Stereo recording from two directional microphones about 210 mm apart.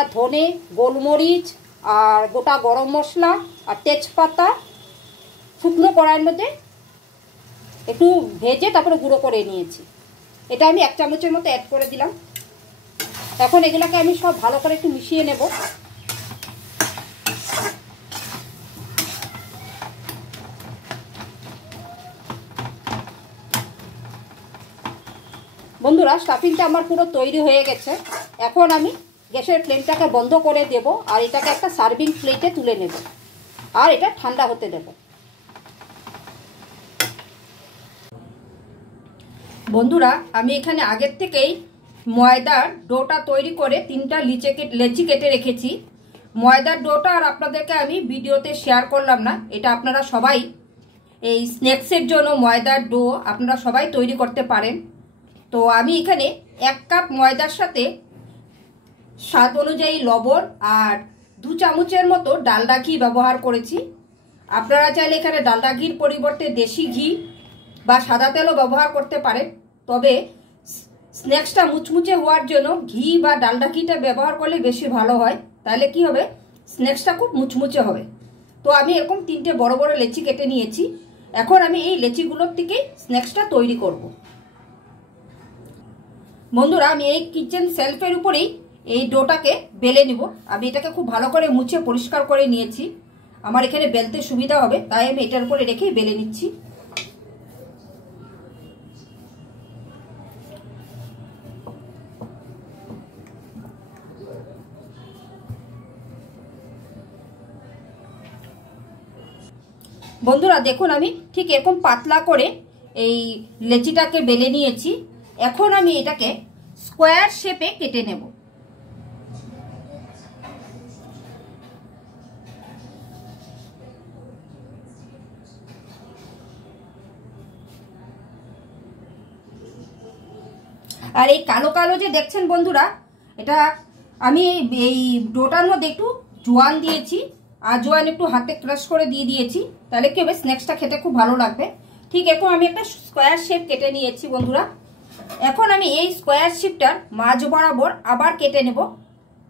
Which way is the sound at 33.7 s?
25° left (ahead or behind).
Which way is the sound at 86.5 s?
25° left (ahead or behind).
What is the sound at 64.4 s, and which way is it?
A woman's voice, 30° left (ahead or behind).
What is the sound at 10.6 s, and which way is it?
A woman's voice, 30° left (ahead or behind).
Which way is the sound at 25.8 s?
25° left (ahead or behind).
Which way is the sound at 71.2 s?
30° left (ahead or behind).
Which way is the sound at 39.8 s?
25° left (ahead or behind).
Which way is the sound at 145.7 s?
25° left (ahead or behind).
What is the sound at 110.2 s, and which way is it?
A woman's voice, 25° left (ahead or behind).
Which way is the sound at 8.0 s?
25° left (ahead or behind).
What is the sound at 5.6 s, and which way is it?
Speech, 20° left (ahead or behind).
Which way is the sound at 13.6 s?
25° left (ahead or behind).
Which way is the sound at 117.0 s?
5° left (ahead or behind).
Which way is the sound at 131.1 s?
25° left (ahead or behind).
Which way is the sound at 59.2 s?
30° left (ahead or behind).